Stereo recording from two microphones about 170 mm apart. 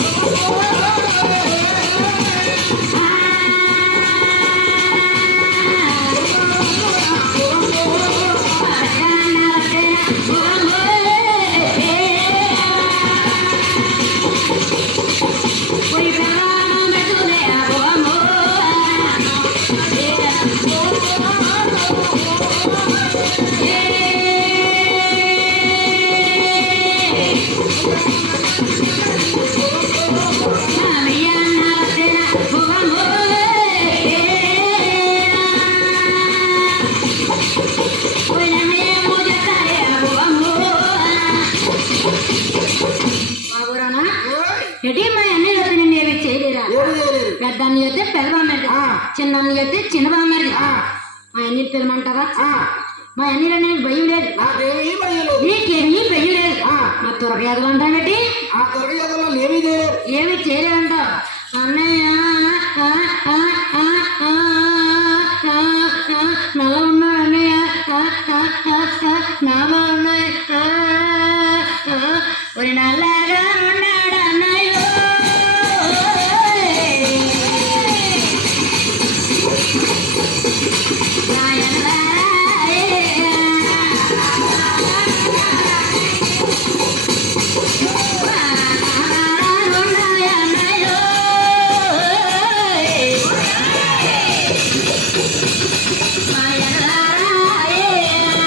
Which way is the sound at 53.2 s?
40° left (ahead or behind).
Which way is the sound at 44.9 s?
40° left (ahead or behind).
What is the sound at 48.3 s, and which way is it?
A woman's voice, 40° left (ahead or behind).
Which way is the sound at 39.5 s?
35° left (ahead or behind).